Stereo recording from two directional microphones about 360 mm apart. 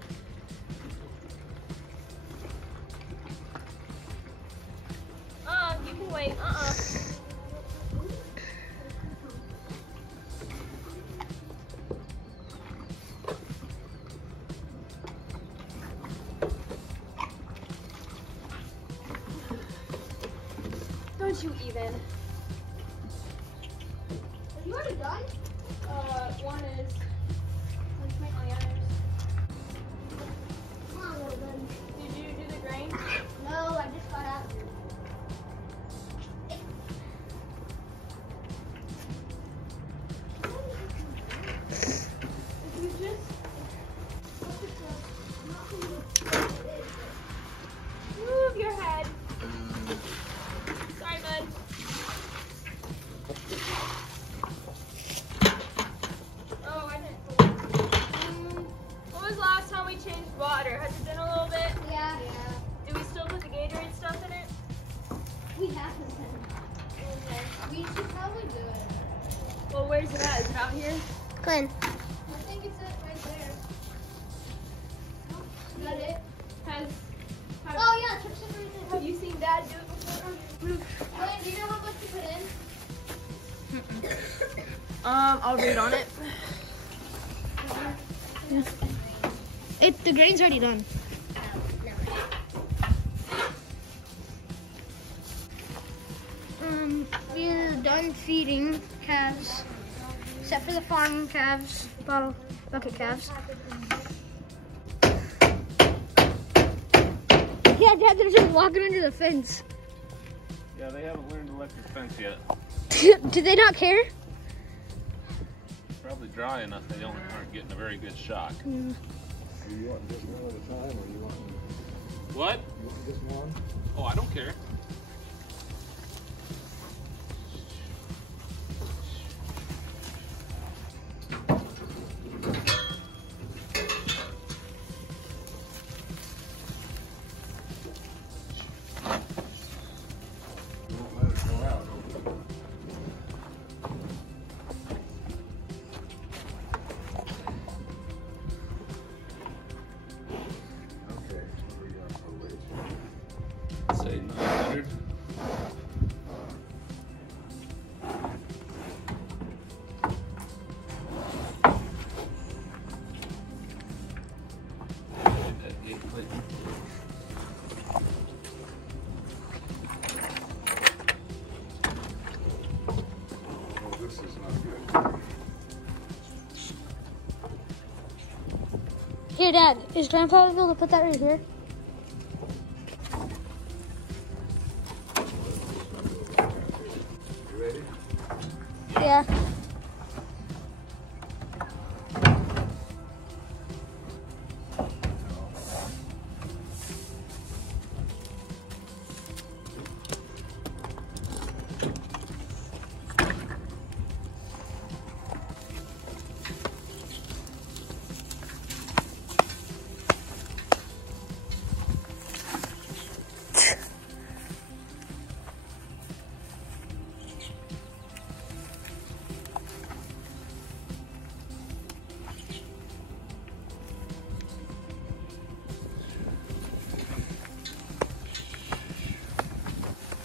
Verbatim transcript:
Uh, you can wait. Uh-uh. Don't you even. Are you already done? Uh, one is. Let's make my others. Come on, little buddy. Did you do the grain? No, I just got out here. If you just. Move your head. Sorry, bud. Oh, I didn't. Mm, when was the last time we changed water? Has it been a little bit? Yeah. Yeah. Do we still put the Gatorade stuff in it? We have to send it. Okay. We should probably do it. Well, where's it at? Is it out here? Glenn. I think it's it right there. Is that it? Has. Have, oh, yeah, it's right there. Have you seen Dad do it before? Glenn, do you know how much you put in? um, I'll read on it. Yeah. It the grain's already done. Oh, no. Um, we're done feeding calves, except for the farm calves, bottle bucket calves. Yeah, Dad, they're just walking under the fence. Yeah, they haven't learned electric fence yet. Do they not care? It's probably dry enough they don't aren't getting a very good shock. Mm. Do you want just one at a time, or you want? What? You want just one? Oh, I don't care. Here, Dad, is Grandpa able to put that right here? You ready? Yeah.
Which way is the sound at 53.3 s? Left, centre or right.
Centre.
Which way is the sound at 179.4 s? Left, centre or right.
Centre.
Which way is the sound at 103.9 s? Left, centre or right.
Centre.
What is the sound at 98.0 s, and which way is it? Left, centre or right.
Child singing, left.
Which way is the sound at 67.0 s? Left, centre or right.
Centre.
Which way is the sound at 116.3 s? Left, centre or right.
Centre.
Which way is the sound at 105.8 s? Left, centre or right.
Left.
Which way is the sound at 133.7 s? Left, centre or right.
Left.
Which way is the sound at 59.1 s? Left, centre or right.
Centre.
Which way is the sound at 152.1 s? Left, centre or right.
Centre.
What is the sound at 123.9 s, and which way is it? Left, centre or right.
Speech, centre.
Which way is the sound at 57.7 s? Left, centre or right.
Centre.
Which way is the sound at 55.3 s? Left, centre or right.
Centre.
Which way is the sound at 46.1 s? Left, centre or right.
Centre.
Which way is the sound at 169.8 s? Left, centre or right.
Left.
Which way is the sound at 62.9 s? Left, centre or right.
Centre.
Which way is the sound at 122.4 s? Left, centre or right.
Centre.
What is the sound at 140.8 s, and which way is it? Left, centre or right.
Music, centre.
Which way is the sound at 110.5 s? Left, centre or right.
Centre.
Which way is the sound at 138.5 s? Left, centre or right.
Centre.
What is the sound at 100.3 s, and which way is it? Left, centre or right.
Speech, centre.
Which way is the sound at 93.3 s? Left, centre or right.
Centre.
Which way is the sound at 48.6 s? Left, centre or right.
Centre.